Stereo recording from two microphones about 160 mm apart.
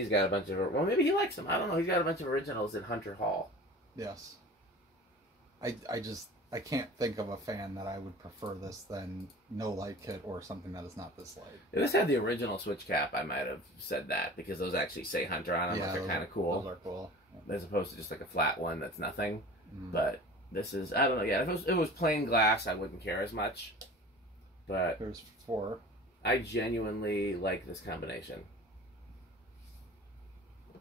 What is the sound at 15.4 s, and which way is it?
Speech, 70° left (ahead or behind).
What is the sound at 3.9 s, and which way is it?
Speech, 20° right (ahead or behind).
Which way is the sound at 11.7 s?
85° left.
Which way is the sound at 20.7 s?
75° left (ahead or behind).